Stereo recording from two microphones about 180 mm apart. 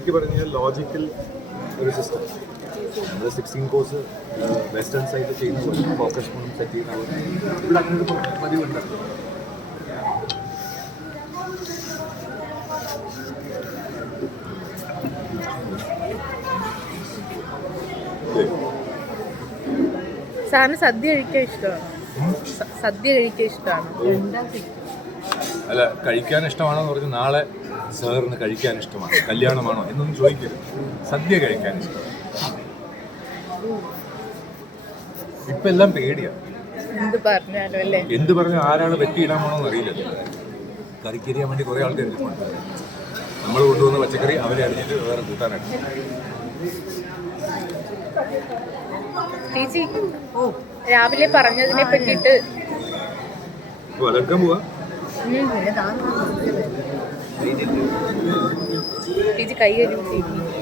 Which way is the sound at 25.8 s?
5° right (ahead or behind).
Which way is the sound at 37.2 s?
20° right (ahead or behind).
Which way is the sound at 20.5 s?
15° right (ahead or behind).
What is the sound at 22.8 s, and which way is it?
Speech, 20° right (ahead or behind).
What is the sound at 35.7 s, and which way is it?
A woman's voice, 10° right (ahead or behind).